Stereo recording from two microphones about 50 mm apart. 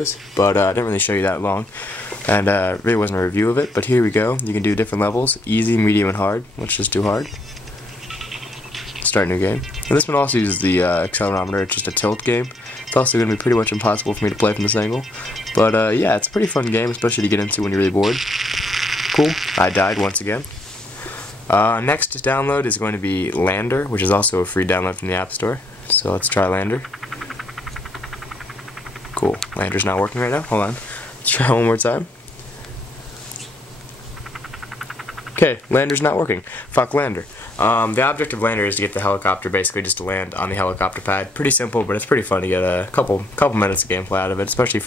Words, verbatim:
but uh, I didn't really show you that long, and uh, really wasn't a review of it, but here we go. You can do different levels, easy, medium, and hard. Let's just do hard. Start a new game. And this one also uses the uh, accelerometer. It's just a tilt game. It's also going to be pretty much impossible for me to play from this angle, but uh, yeah, it's a pretty fun game, especially to get into when you're really bored. Cool. I died once again. Uh, next download is going to be Lander, which is also a free download from the App Store. So let's try Lander. Cool. Lander's not working right now. Hold on. Let's try one more time. Okay, Lander's not working. Fuck Lander. Um, the object of Lander is to get the helicopter, basically just to land on the helicopter pad. Pretty simple, but it's pretty fun to get a couple couple minutes of gameplay out of it, especially for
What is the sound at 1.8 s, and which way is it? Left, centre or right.
Speech, left.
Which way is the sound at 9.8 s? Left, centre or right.
Left.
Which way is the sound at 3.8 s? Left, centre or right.
Left.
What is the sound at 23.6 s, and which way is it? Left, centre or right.
Speech, left.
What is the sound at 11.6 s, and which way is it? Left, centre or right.
Speech, left.